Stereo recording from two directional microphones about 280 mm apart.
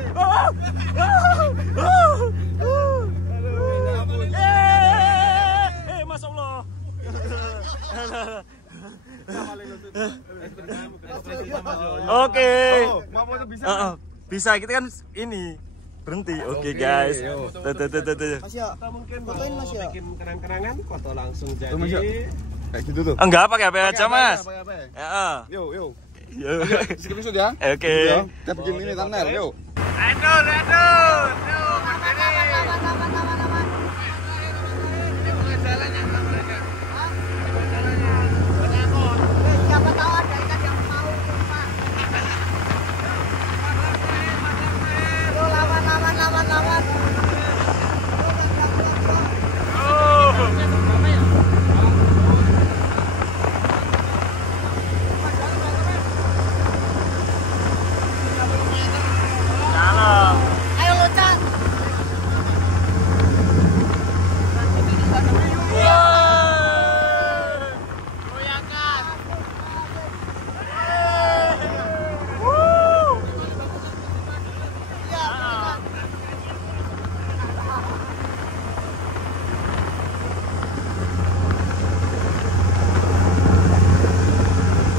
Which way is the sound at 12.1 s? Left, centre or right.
Centre.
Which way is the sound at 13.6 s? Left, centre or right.
Centre.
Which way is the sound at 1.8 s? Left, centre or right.
Centre.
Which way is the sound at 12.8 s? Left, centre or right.
Left.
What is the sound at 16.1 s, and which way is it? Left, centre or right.
Speech, centre.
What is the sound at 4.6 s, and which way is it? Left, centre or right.
Music, right.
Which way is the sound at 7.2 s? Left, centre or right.
Right.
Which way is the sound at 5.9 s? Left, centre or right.
Left.